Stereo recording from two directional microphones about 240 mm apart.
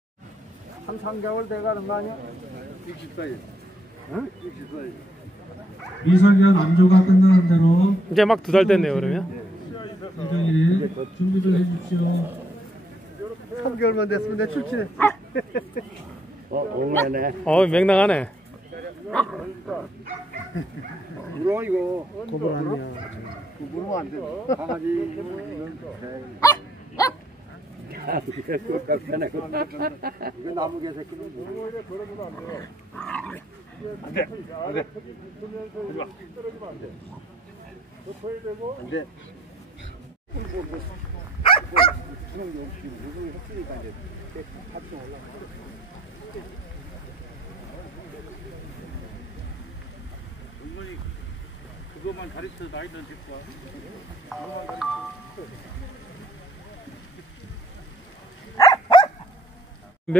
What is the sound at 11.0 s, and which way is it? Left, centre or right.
Speech, right.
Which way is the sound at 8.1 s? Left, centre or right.
Centre.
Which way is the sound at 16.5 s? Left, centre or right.
Right.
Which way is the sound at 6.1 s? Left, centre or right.
Left.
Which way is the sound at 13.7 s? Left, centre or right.
Left.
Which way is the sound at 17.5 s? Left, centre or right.
Centre.